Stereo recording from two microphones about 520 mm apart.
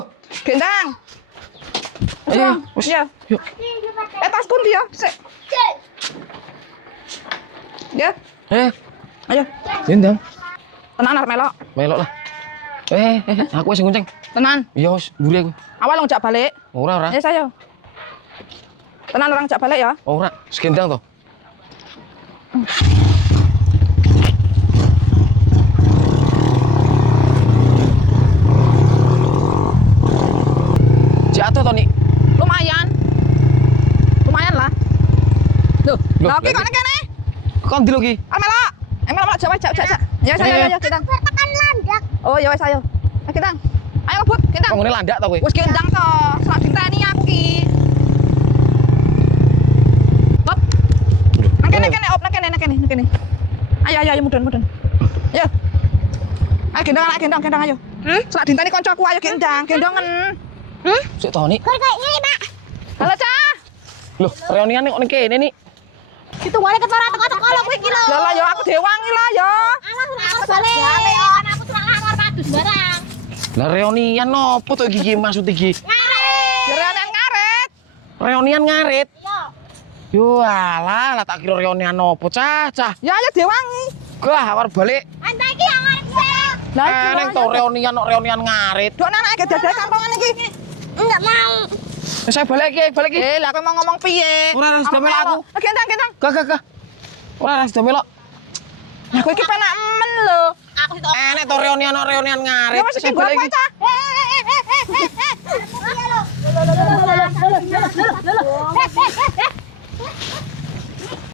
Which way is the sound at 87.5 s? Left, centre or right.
Right.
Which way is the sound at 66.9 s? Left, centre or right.
Centre.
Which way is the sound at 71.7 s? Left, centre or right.
Left.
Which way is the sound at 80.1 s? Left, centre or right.
Right.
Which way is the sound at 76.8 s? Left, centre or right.
Left.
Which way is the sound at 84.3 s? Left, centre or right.
Right.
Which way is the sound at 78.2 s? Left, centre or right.
Right.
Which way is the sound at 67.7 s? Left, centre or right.
Left.